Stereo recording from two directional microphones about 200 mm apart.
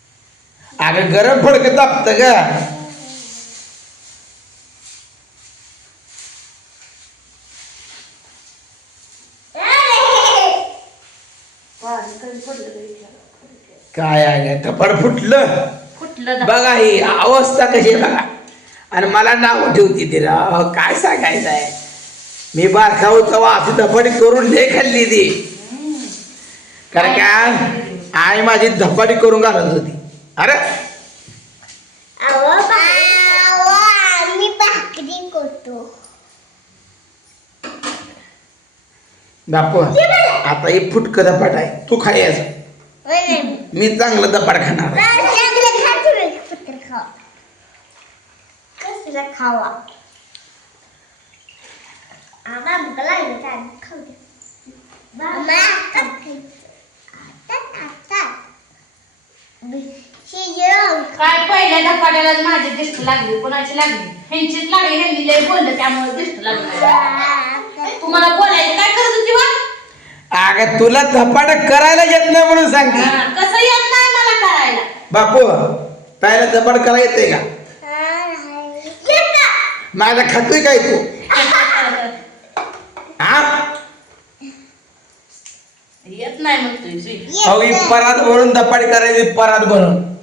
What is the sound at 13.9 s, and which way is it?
A man's voice, 10° left (ahead or behind).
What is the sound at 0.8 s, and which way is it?
A man's voice, 5° left (ahead or behind).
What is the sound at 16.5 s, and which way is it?
A man's voice, 10° left (ahead or behind).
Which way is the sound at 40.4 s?
10° left (ahead or behind).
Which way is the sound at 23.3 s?
10° left (ahead or behind).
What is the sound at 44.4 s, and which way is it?
A man's voice, centre (ahead or behind).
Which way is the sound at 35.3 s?
35° left (ahead or behind).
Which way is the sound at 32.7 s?
40° left (ahead or behind).